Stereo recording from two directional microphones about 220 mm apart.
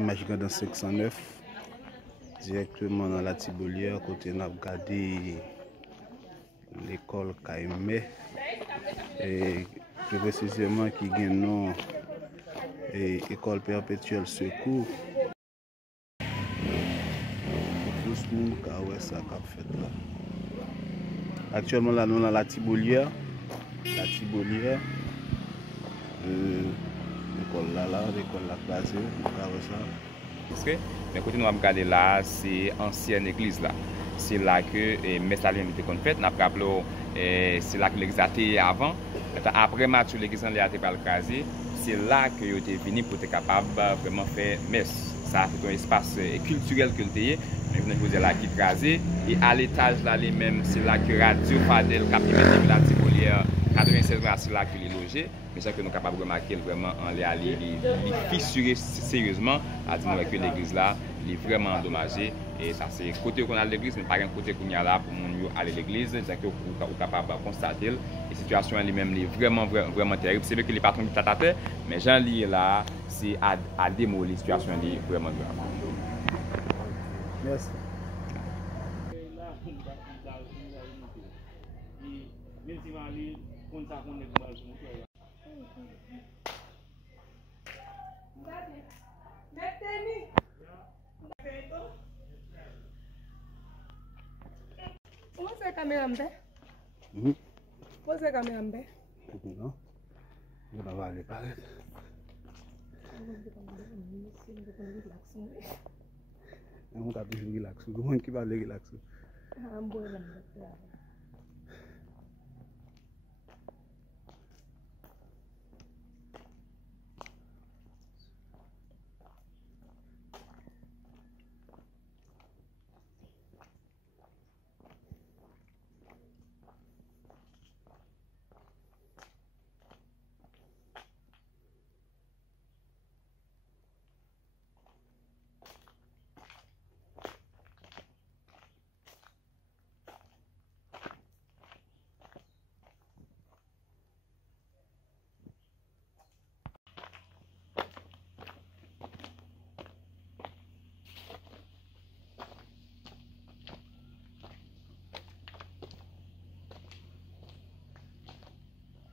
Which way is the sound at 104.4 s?
Centre (ahead or behind).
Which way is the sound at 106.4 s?
5° right (ahead or behind).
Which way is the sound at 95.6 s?
45° left (ahead or behind).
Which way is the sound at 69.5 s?
30° right (ahead or behind).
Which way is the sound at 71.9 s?
35° right (ahead or behind).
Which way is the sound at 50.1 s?
50° left (ahead or behind).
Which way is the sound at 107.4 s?
5° right (ahead or behind).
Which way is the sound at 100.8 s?
5° left (ahead or behind).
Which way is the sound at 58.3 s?
50° left (ahead or behind).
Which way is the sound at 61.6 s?
50° left (ahead or behind).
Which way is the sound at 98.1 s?
50° left (ahead or behind).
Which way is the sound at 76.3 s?
5° left (ahead or behind).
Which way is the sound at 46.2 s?
50° left (ahead or behind).